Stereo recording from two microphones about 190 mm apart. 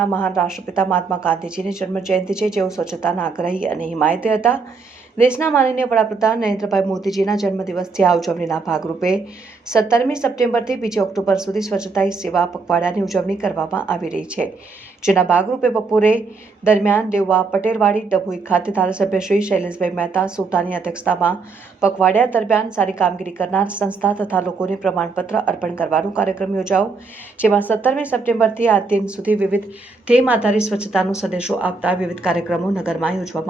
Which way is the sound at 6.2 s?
5° right (ahead or behind).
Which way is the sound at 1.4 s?
5° right (ahead or behind).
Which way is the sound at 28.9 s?
5° right (ahead or behind).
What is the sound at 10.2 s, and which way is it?
Speech, 15° left (ahead or behind).